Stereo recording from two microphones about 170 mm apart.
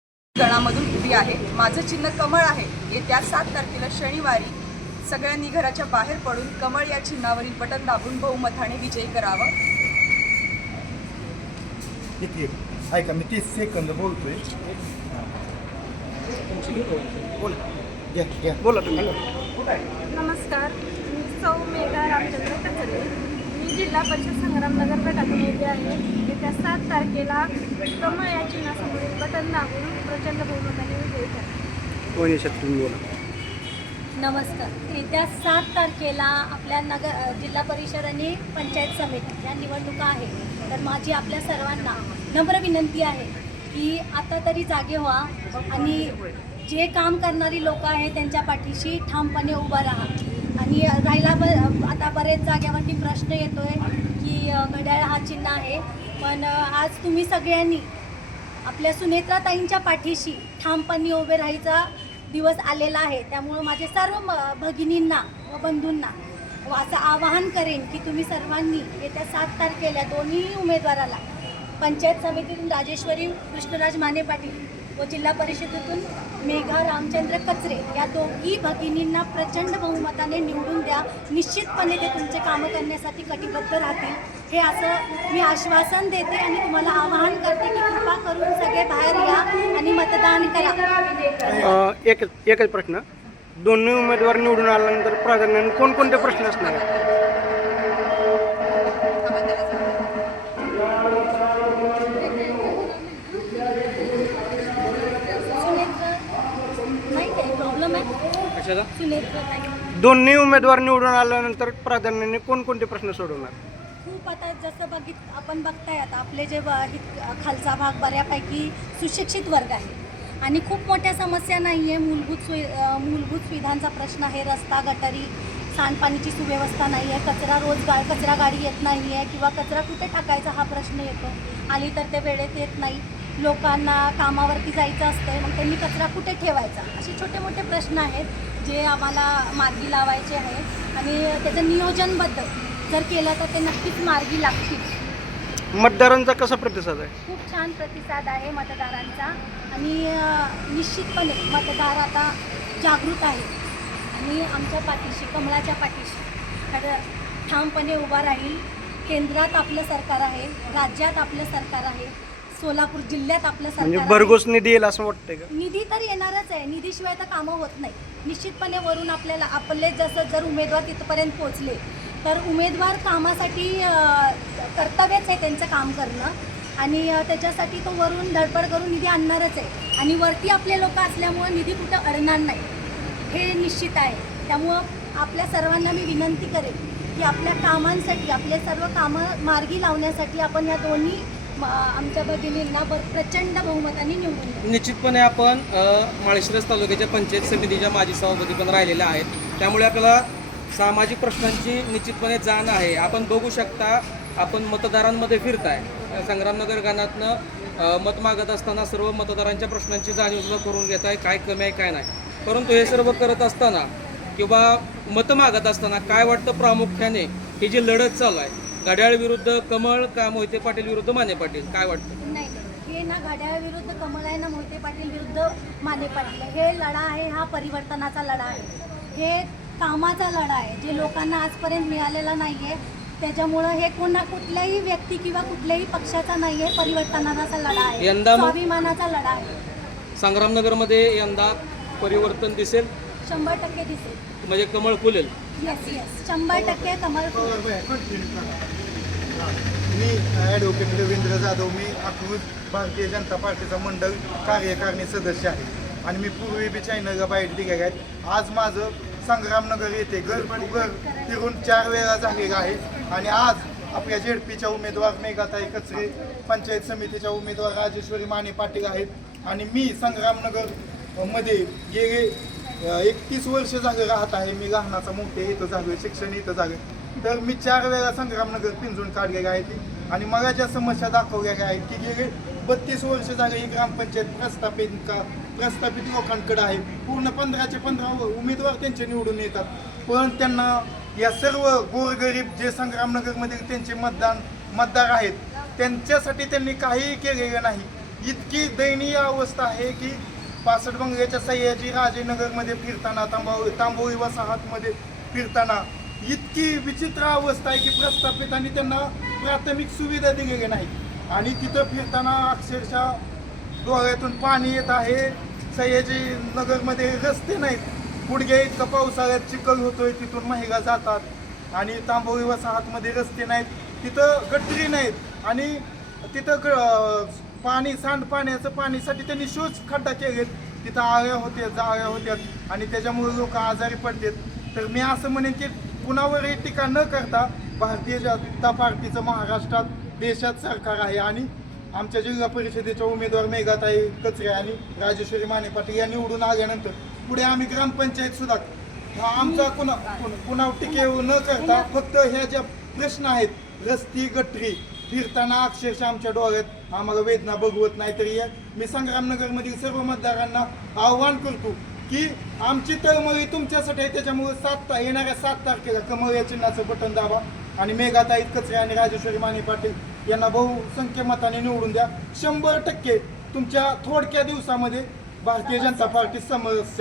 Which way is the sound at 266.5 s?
20° left (ahead or behind).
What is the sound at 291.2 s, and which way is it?
A man's voice, 5° left (ahead or behind).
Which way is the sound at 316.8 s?
10° right (ahead or behind).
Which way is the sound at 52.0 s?
40° right (ahead or behind).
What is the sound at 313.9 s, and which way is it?
Speech, 5° left (ahead or behind).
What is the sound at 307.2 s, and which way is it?
Speech, 20° left (ahead or behind).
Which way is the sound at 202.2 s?
60° left (ahead or behind).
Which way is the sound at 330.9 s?
Centre (ahead or behind).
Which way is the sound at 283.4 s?
40° left (ahead or behind).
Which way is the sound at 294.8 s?
5° right (ahead or behind).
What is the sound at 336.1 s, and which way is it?
A man's voice, 5° left (ahead or behind).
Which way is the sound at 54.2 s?
40° right (ahead or behind).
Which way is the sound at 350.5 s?
40° left (ahead or behind).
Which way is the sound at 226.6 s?
15° right (ahead or behind).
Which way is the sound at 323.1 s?
5° left (ahead or behind).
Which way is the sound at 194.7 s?
60° left (ahead or behind).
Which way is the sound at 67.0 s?
50° right (ahead or behind).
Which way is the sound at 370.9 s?
35° left (ahead or behind).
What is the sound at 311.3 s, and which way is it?
Speech, 30° left (ahead or behind).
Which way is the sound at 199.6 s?
50° left (ahead or behind).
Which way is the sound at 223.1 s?
20° right (ahead or behind).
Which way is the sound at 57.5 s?
40° right (ahead or behind).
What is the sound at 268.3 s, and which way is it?
A man's voice, 35° left (ahead or behind).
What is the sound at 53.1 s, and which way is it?
A woman's voice, 45° right (ahead or behind).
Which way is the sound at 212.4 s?
60° left (ahead or behind).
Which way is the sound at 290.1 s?
20° left (ahead or behind).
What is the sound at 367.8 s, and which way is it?
A man's voice, 55° left (ahead or behind).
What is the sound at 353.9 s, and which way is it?
A man's voice, 40° left (ahead or behind).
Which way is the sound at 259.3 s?
5° right (ahead or behind).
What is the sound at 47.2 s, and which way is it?
A woman's voice, 45° right (ahead or behind).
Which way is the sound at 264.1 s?
5° right (ahead or behind).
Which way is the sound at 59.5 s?
45° right (ahead or behind).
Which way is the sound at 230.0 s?
25° right (ahead or behind).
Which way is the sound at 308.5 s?
35° left (ahead or behind).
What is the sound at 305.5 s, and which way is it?
A man's voice, 5° left (ahead or behind).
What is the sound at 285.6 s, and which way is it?
Speech, 40° left (ahead or behind).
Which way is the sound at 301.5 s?
Centre (ahead or behind).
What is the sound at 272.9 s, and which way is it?
Speech, 35° left (ahead or behind).